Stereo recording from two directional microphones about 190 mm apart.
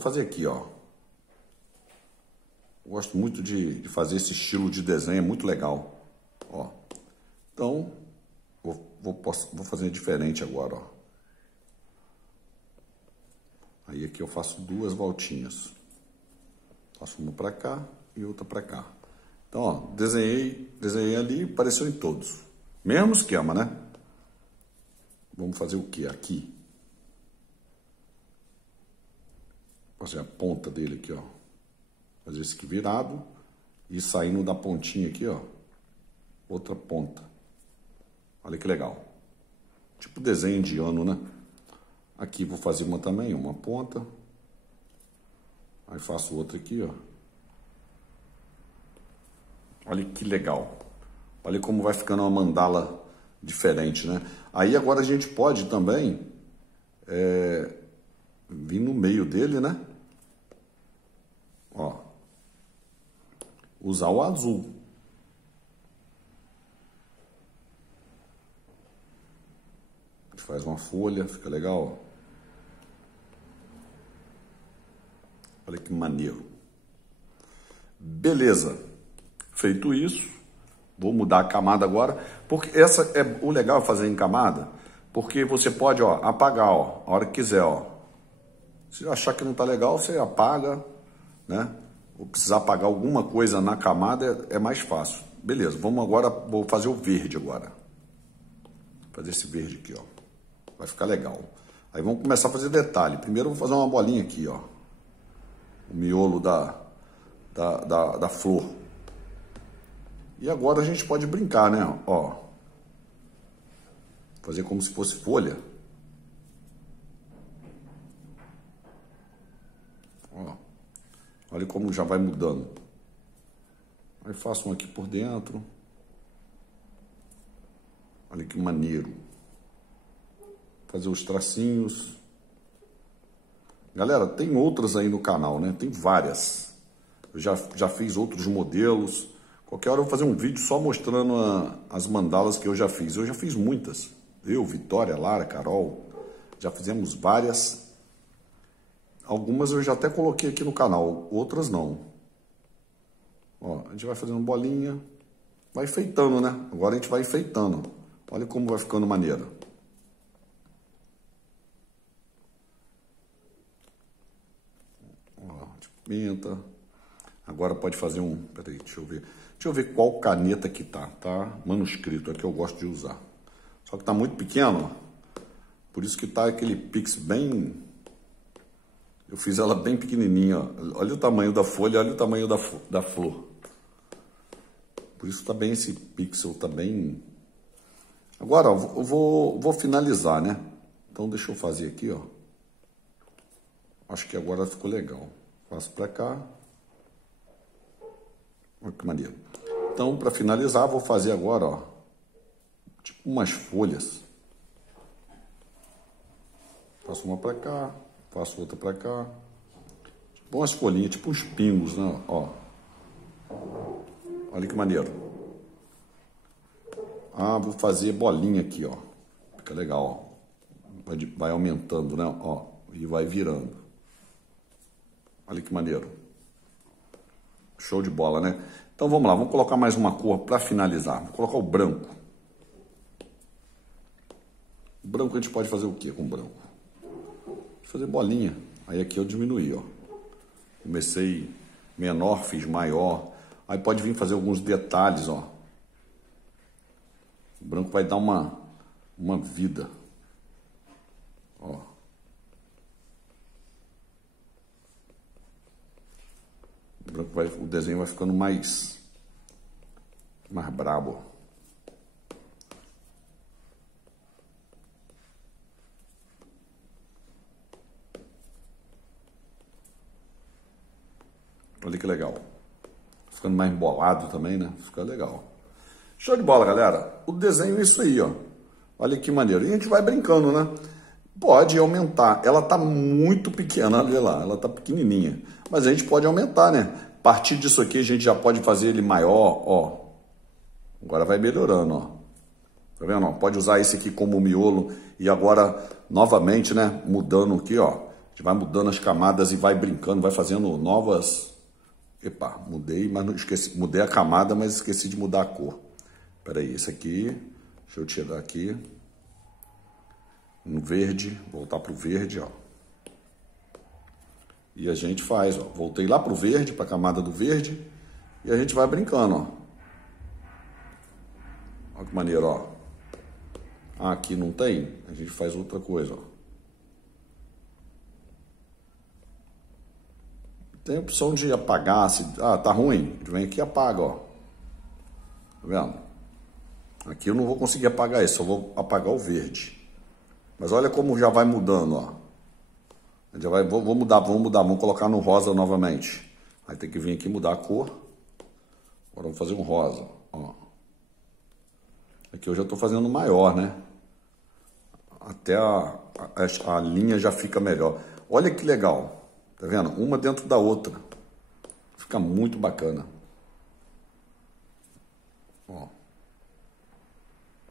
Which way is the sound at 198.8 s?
15° right (ahead or behind).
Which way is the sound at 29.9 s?
25° right (ahead or behind).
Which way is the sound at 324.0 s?
20° right (ahead or behind).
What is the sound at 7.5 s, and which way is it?
A man's voice, 20° right (ahead or behind).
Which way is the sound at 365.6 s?
20° right (ahead or behind).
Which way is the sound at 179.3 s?
20° right (ahead or behind).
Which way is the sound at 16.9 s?
20° right (ahead or behind).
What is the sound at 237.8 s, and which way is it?
Speech, 25° right (ahead or behind).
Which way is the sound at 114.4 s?
20° right (ahead or behind).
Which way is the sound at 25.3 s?
20° right (ahead or behind).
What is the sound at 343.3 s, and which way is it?
Speech, 20° right (ahead or behind).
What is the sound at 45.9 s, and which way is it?
Oink, 25° right (ahead or behind).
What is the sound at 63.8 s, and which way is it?
A man's voice, 25° right (ahead or behind).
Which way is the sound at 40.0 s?
15° right (ahead or behind).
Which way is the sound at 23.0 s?
10° right (ahead or behind).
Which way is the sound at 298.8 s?
25° right (ahead or behind).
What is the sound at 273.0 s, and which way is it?
Speech, 25° right (ahead or behind).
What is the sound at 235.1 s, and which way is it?
Speech, 25° right (ahead or behind).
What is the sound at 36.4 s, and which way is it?
Speech, 30° right (ahead or behind).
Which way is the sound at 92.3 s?
15° right (ahead or behind).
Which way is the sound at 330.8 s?
25° right (ahead or behind).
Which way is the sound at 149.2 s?
20° right (ahead or behind).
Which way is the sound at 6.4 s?
5° right (ahead or behind).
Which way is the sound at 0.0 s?
25° right (ahead or behind).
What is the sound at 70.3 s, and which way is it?
Speech, 25° right (ahead or behind).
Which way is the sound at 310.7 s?
15° right (ahead or behind).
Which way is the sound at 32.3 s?
25° right (ahead or behind).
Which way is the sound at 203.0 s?
20° right (ahead or behind).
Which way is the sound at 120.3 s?
20° right (ahead or behind).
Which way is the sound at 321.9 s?
15° right (ahead or behind).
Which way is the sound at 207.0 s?
25° right (ahead or behind).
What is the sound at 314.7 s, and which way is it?
Speech, 25° right (ahead or behind).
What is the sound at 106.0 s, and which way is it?
A man's voice, 20° right (ahead or behind).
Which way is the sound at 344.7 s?
15° right (ahead or behind).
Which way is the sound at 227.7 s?
15° right (ahead or behind).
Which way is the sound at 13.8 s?
15° right (ahead or behind).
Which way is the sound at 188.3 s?
20° right (ahead or behind).